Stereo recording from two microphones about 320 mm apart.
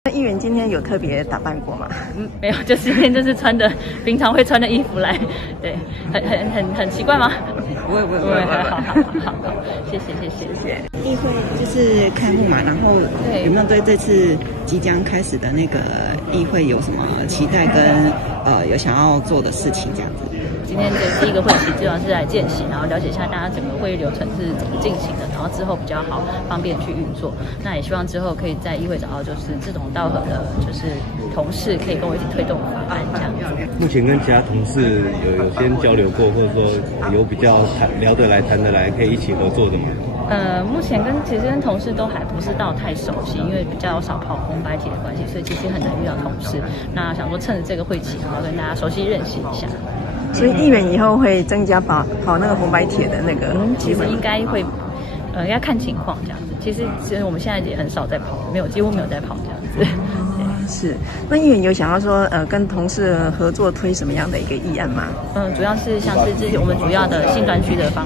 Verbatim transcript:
那议员今天有特别打扮过吗？嗯，没有，就今天就是穿的平常会穿的衣服来，对，很很很很奇怪吗？不会不会不会，好好好好，谢谢谢谢谢谢。议会就是开幕嘛，然后有没有对这次即将开始的那个议会有什么期待跟呃有想要做的事情这样子？今天的第一个会期主要是来见习，然后了解一下大家整个会议流程是怎么进行的，然后之后比较好方便去运作。那也希望之后可以在议会找到就是志同道合的，就是同事可以跟我一起推动法案这样子。目前跟其他同事有有先交流过，或者说有比较谈聊得来、谈得来，可以一起合作的吗？呃，目前跟其实跟同事都还不是到太熟悉，因为比较少跑红白体的关系，所以其实很难遇到同事。那想说趁着这个会期，然后跟大家熟悉认识一下。所以议员以后会增加跑跑那个红白铁的那个，嗯，其实应该会，呃，要看情况这样子。其实其实我们现在也很少在跑，没有几乎没有在跑这样子。是，那议员有想要说呃跟同事合作推什么样的一个议案吗？嗯，主要是像是之前我们主要的性专区的方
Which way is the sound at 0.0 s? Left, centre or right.
Centre.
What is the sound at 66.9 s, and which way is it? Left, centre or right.
Speech, centre.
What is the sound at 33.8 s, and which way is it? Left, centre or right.
A man's voice, right.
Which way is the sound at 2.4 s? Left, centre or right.
Centre.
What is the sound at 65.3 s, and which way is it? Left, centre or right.
Speech, centre.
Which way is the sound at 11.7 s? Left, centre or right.
Right.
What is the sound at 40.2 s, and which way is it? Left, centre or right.
A woman's voice, centre.